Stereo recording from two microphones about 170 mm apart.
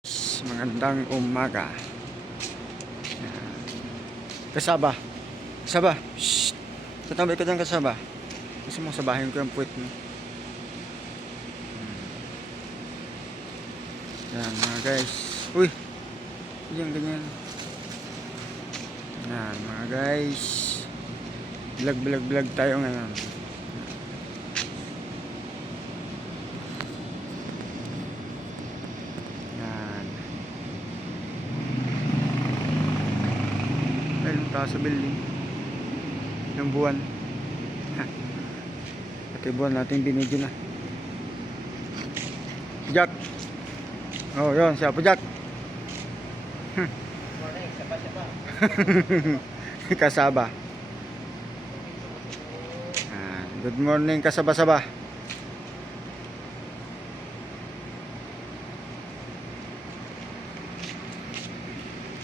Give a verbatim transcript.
Magandang umaga. Kasaba. Kasaba. Shhh. Tatamay ka dyan, kasaba. Gusto mong sabahin ko yung puwit mo. Yan mga guys. Uy. Yan ganyan. Yan mga guys. Vlog vlog vlog tayo ngayon. Sa building yung buwan pati buwan natin binigyo na Jack. Oh yun siya po Jack. Morning, sapa sapa. Kasaba. Ah, good morning kasaba-saba.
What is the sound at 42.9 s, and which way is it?
A man's voice, 10° left (ahead or behind).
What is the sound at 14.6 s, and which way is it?
Speech, 15° right (ahead or behind).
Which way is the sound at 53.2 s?
Centre (ahead or behind).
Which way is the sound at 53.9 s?
Centre (ahead or behind).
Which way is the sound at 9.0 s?
5° right (ahead or behind).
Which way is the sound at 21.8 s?
Centre (ahead or behind).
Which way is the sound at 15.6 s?
5° left (ahead or behind).